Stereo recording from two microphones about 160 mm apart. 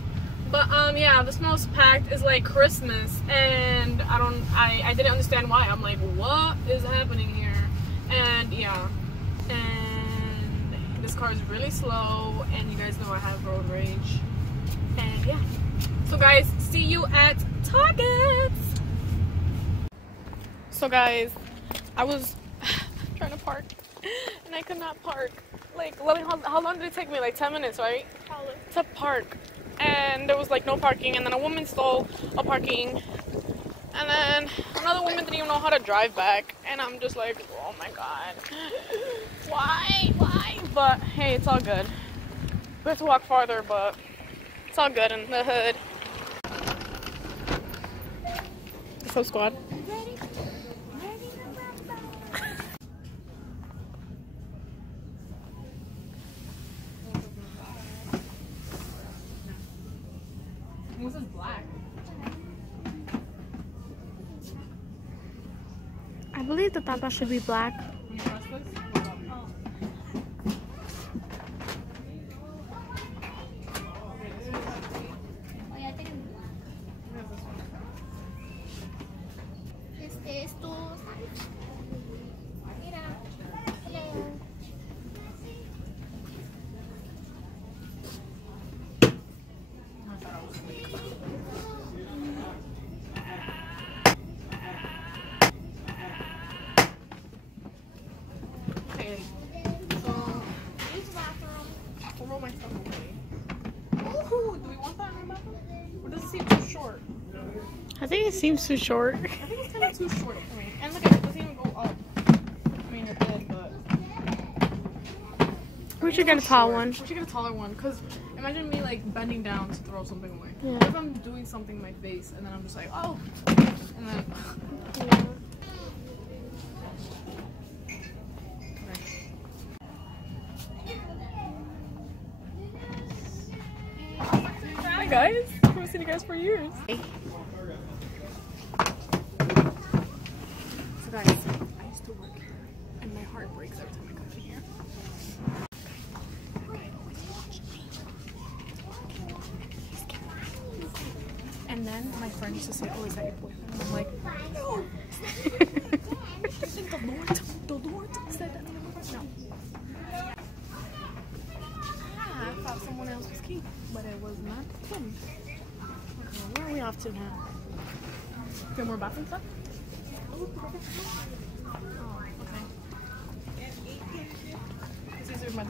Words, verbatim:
But um yeah, the smallest pack is like Christmas, and I don't I, I didn't understand why. I'm like, what is happening here? And yeah, and this car is really slow, and you guys know I have road rage. And yeah, so guys, see you at Target. So guys, I was trying to park and I could not park. Like, how, how long did it take me? Like ten minutes, right? Probably. To park. And there was like no parking, and then a woman stole a parking, and then another woman didn't even know how to drive back, and I'm just like, oh my god, why, why? But hey, it's all good. We have to walk farther, but it's all good in the hood. What's up, squad? This is black. I believe the tapa should be black. Can you trust this? Oh. Oh yeah, I think it's black. Este es tu sándwich. Mira. Hello. Roll my stuff away. Ooh, do we want that in our bathroom? Or does it seem too short? I think it seems too short. I think it's kind of too short for me. And look at it, it doesn't even go up. I mean, it did, but... We should get a tall one. We should get a taller one, because imagine me, like, bending down to throw something away. Yeah. What if I'm doing something in my face, and then I'm just like, oh! And then... Yeah. Guys, I've seen you guys for years. So guys, I used to work here, and my heart breaks every time I come in here. And then my friend used to say, "Oh, is that your boyfriend?" And I'm like, "No." I think the Lord, the Lord said that. No. I thought someone else was key, but it was not him. Okay, where are we off to now? Get more bathroom stuff? Oh, okay. These are my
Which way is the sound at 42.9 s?
10° left (ahead or behind).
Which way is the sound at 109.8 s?
20° left (ahead or behind).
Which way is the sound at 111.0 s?
5° right (ahead or behind).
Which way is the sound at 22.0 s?
Centre (ahead or behind).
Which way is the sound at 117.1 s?
Centre (ahead or behind).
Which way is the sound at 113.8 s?
Centre (ahead or behind).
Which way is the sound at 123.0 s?
Centre (ahead or behind).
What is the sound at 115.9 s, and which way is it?
Speech, 10° left (ahead or behind).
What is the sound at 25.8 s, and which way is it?
Speech, centre (ahead or behind).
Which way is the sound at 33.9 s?
Centre (ahead or behind).